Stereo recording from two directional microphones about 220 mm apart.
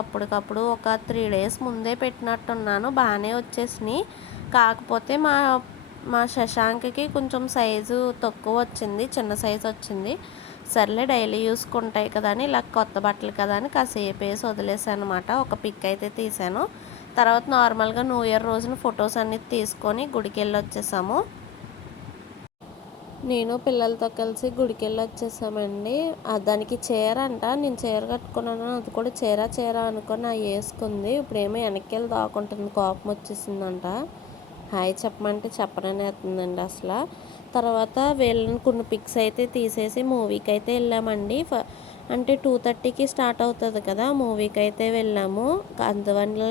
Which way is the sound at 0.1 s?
30° left (ahead or behind).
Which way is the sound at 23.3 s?
20° left (ahead or behind).